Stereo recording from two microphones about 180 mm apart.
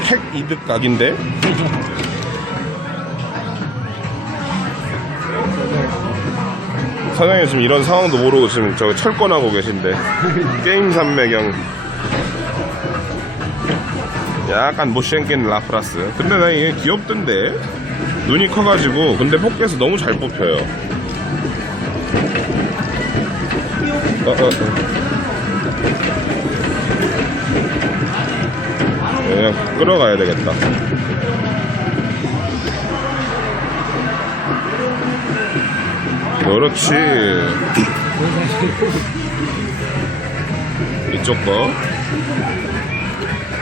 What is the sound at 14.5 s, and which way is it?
Speech, 15° right (ahead or behind).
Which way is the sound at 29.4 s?
25° right (ahead or behind).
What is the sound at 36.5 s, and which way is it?
Speech, 20° right (ahead or behind).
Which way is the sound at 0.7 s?
30° right (ahead or behind).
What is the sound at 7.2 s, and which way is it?
Speech, 30° right (ahead or behind).